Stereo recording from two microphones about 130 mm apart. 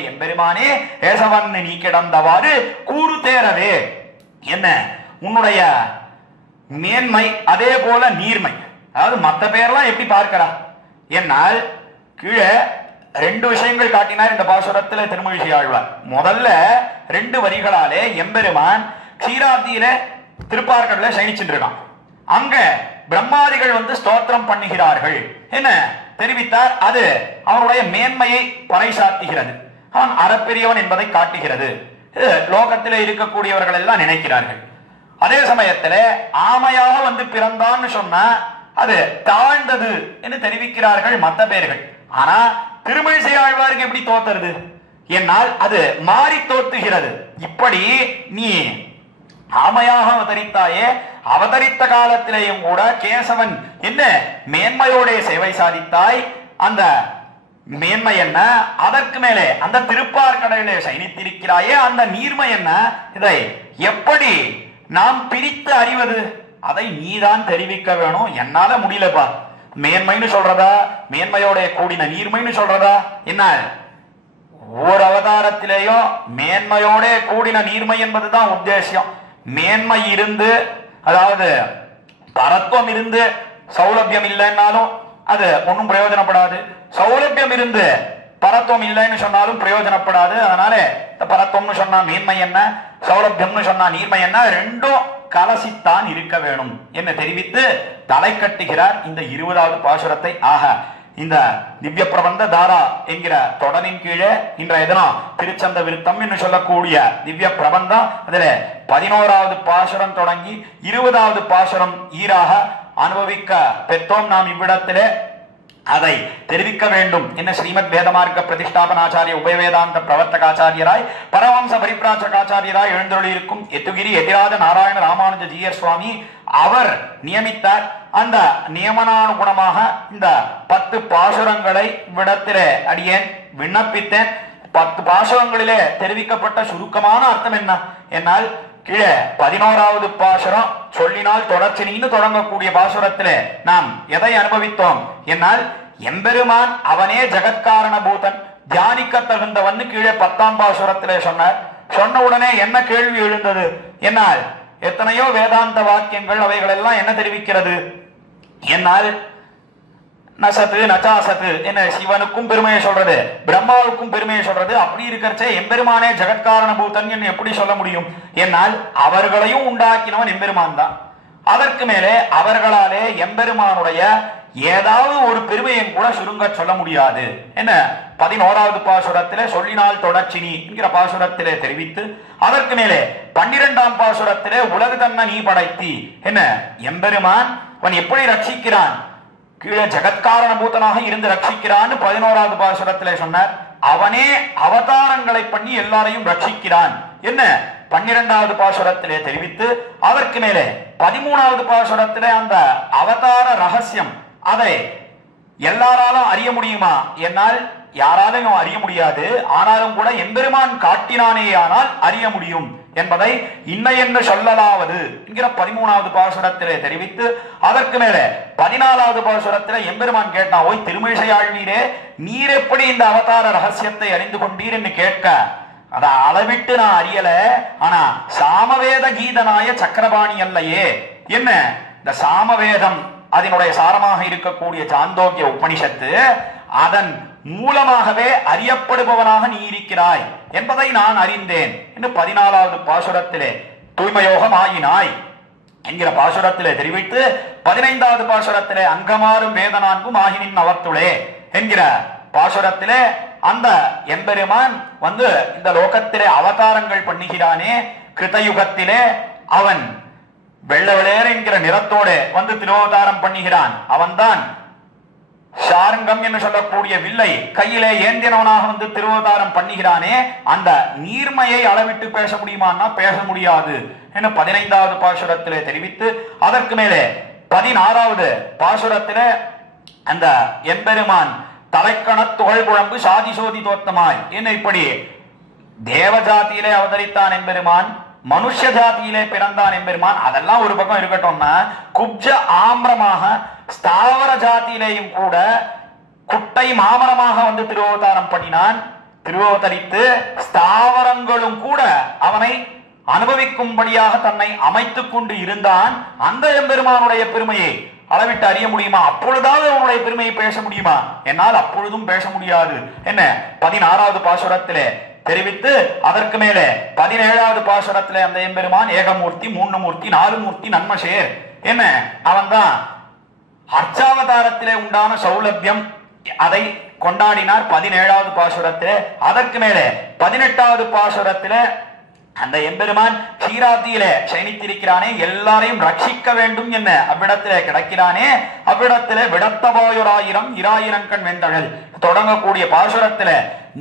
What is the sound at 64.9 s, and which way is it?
A man's voice, 40° left (ahead or behind).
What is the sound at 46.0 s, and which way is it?
A man's voice, 35° left (ahead or behind).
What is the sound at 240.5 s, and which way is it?
A man's voice, 40° left (ahead or behind).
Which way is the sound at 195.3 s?
35° left (ahead or behind).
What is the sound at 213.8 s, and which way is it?
A man's voice, 35° left (ahead or behind).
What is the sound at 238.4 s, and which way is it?
A man's voice, 35° left (ahead or behind).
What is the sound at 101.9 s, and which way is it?
A man's voice, 40° left (ahead or behind).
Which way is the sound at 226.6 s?
35° left (ahead or behind).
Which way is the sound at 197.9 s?
40° left (ahead or behind).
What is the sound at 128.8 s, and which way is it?
A man's voice, 40° left (ahead or behind).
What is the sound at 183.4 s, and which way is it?
A man's voice, 35° left (ahead or behind).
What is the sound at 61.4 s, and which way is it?
A man's voice, 35° left (ahead or behind).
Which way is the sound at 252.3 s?
35° left (ahead or behind).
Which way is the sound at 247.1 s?
40° left (ahead or behind).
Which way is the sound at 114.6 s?
35° left (ahead or behind).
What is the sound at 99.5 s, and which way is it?
A man's voice, 35° left (ahead or behind).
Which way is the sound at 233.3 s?
40° left (ahead or behind).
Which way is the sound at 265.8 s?
40° left (ahead or behind).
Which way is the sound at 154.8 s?
35° left (ahead or behind).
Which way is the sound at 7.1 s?
40° left (ahead or behind).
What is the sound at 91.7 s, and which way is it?
A man's voice, 40° left (ahead or behind).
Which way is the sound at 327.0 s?
40° left (ahead or behind).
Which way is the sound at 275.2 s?
35° left (ahead or behind).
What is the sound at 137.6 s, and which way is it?
A man's voice, 40° left (ahead or behind).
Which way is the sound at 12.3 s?
45° left (ahead or behind).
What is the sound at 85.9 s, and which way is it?
A man's voice, 35° left (ahead or behind).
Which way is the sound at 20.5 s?
40° left (ahead or behind).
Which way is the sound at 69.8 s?
40° left (ahead or behind).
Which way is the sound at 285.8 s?
40° left (ahead or behind).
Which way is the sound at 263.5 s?
40° left (ahead or behind).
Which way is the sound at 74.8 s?
40° left (ahead or behind).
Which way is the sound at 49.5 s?
40° left (ahead or behind).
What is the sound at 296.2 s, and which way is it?
A man's voice, 40° left (ahead or behind).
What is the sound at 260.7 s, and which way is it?
A man's voice, 35° left (ahead or behind).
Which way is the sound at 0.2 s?
40° left (ahead or behind).